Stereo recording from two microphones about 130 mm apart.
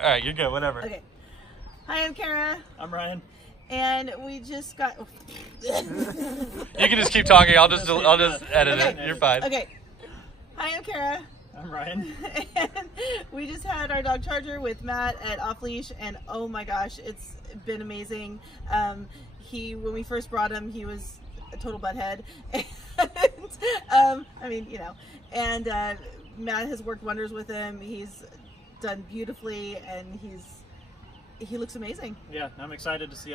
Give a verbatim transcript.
All right, you're good, whatever. Okay. Hi, I'm Kara. I'm Ryan. And we just got... You can just keep talking. I'll just I'll just edit okay. it. You're fine. Okay. Hi, I'm Kara. I'm Ryan. And we just had our dog Charger with Matt at Off Leash, and oh my gosh, it's been amazing. Um, he, when we first brought him, he was a total butthead. And, um, I mean, you know, and uh, Matt has worked wonders with him. He's done beautifully, and he's he looks amazing. Yeah, I'm excited to see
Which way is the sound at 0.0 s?
5° left (ahead or behind).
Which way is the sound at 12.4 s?
35° left (ahead or behind).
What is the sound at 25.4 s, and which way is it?
A woman's voice, centre (ahead or behind).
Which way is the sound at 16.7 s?
5° left (ahead or behind).